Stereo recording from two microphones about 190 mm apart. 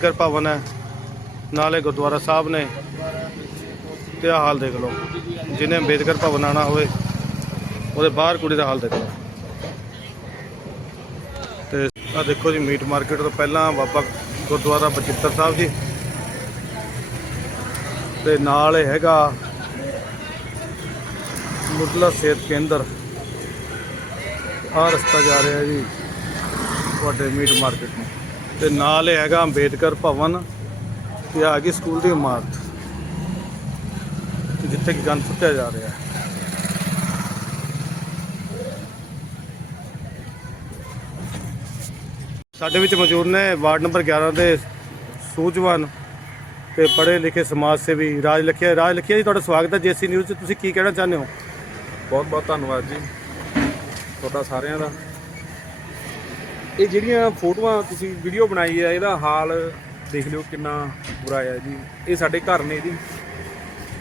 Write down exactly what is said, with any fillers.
ਲੰਗਰ ਭਵਨ ਹੈ, ਨਾਲੇ ਗੁਰਦੁਆਰਾ ਸਾਹਿਬ ਨੇ। ਤੇ ਆਹ ਹਾਲ ਦੇਖ ਲਓ, ਜਿਹਨੇ ਅੰਬੇਦਕਰ ਭਵਨ ਆਉਣਾ ਹੋਵੇ ਉਹਦੇ ਬਾਹਰ ਕੁੜੀ ਦਾ ਹਾਲ ਦੇਖ ਲਓ। ਤੇ ਆਹ ਦੇਖੋ ਜੀ, ਮੀਟ ਮਾਰਕੀਟ ਤੋਂ ਪਹਿਲਾਂ ਬਾਬਾ ਗੁਰਦੁਆਰਾ ਬਚਿੱਤਰ ਸਾਹਿਬ ਜੀ, ਤੇ ਨਾਲ ਇਹ ਹੈਗਾ ਮੁੱਢਲਾ ਸਿਹਤ ਕੇਂਦਰ। ਆਹ ਰਸਤਾ ਜਾ ਰਿਹਾ ਜੀ ਤੁਹਾਡੇ ਮੀਟ ਮਾਰਕੀਟ ਨੂੰ, ਤੇ ਨਾਲ ਇਹ ਹੈਗਾ ਅੰਬੇਦਕਰ ਭਵਨ ਤੇ ਆ ਗਈ ਸਕੂਲ ਦੀ ਇਮਾਰਤ ਜਿੱਥੇ ਕਿ ਗੰਦ ਸੁੱਟਿਆ ਜਾ ਰਿਹਾ ਹੈ। ਸਾਡੇ ਵਿੱਚ ਮੌਜੂਦ ਨੇ ਵਾਰਡ ਨੰਬਰ ਗਿਆਰਾਂ ਦੇ ਸੂਝਵਾਨ ਤੇ ਪੜ੍ਹੇ ਲਿਖੇ ਸਮਾਜ ਸੇਵੀ ਰਾਜ ਲਖੀਆ। ਰਾਜ ਲਖੀਆ ਜੀ, ਤੁਹਾਡਾ ਸਵਾਗਤ ਹੈ ਜੇਸੀ ਨਿਊਜ਼ 'ਚ। ਤੁਸੀਂ ਕੀ ਕਹਿਣਾ ਚਾਹੁੰਦੇ ਹੋ? ਬਹੁਤ ਬਹੁਤ ਧੰਨਵਾਦ ਜੀ ਤੁਹਾਡਾ ਸਾਰਿਆਂ ਦਾ। ਇਹ ਜਿਹੜੀਆਂ ਫੋਟੋਆਂ ਤੁਸੀਂ ਵੀਡੀਓ ਬਣਾਈ ਹੈ, ਇਹਦਾ ਹਾਲ ਦੇਖ ਲਿਓ ਕਿੰਨਾ ਬੁਰਾ ਹੈ ਜੀ। ਇਹ ਸਾਡੇ ਘਰ ਨੇ ਜੀ,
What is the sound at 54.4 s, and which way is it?
Speech, centre (ahead or behind).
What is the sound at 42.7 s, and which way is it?
Speech, centre (ahead or behind).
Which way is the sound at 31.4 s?
15° left (ahead or behind).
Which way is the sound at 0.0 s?
15° left (ahead or behind).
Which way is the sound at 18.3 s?
15° left (ahead or behind).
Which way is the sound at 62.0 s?
10° left (ahead or behind).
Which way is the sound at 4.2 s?
5° left (ahead or behind).